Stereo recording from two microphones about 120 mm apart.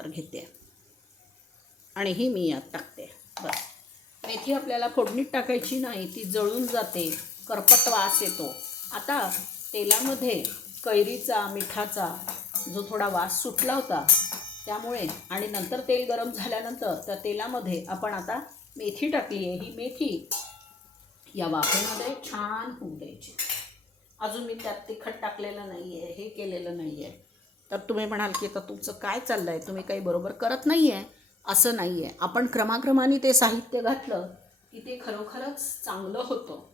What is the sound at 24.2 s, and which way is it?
A woman's voice, 5° right (ahead or behind).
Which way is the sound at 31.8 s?
20° right (ahead or behind).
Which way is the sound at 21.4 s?
15° left (ahead or behind).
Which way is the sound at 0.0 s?
10° right (ahead or behind).